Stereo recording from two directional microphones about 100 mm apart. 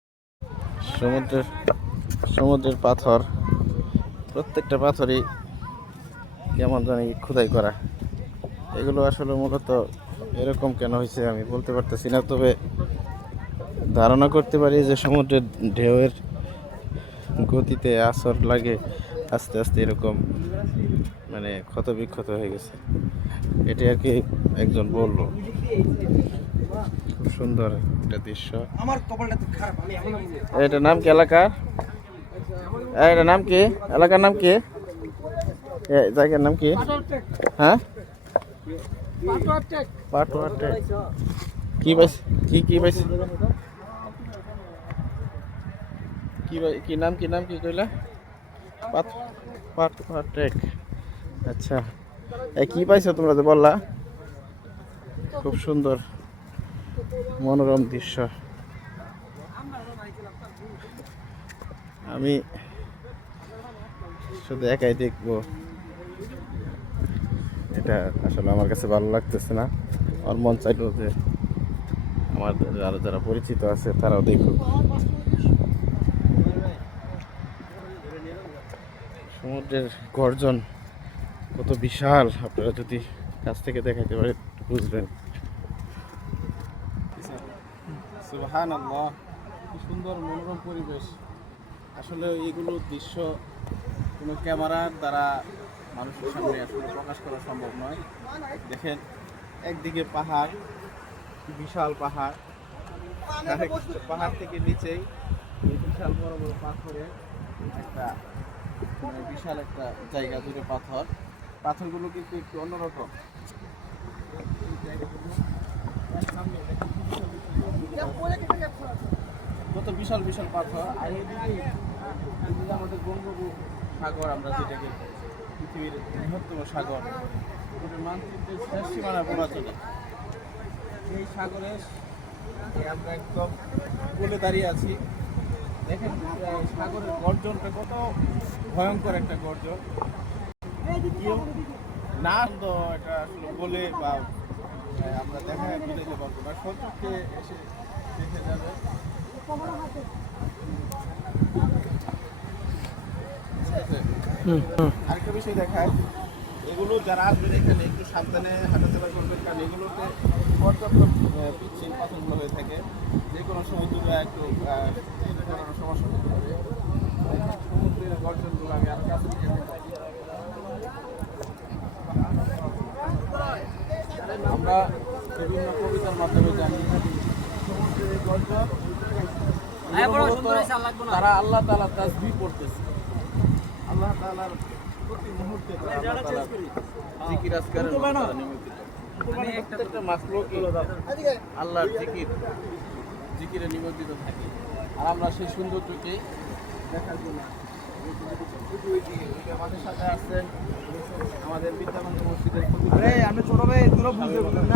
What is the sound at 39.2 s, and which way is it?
Speech, 45° right (ahead or behind).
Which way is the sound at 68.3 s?
25° right (ahead or behind).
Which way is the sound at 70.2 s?
45° right (ahead or behind).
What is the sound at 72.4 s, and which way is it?
Speech, 15° right (ahead or behind).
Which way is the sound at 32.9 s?
Centre (ahead or behind).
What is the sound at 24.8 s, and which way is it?
Speech, 65° right (ahead or behind).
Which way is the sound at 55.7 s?
20° right (ahead or behind).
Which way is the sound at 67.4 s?
20° right (ahead or behind).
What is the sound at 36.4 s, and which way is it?
Speech, 45° right (ahead or behind).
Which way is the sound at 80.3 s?
10° left (ahead or behind).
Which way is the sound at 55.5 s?
10° right (ahead or behind).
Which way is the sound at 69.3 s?
15° right (ahead or behind).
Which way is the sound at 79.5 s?
20° left (ahead or behind).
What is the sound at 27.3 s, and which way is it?
Speech, 35° right (ahead or behind).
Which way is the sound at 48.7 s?
45° left (ahead or behind).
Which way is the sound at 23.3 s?
60° right (ahead or behind).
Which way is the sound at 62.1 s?
25° right (ahead or behind).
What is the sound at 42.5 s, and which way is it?
Speech, 20° right (ahead or behind).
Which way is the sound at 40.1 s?
25° right (ahead or behind).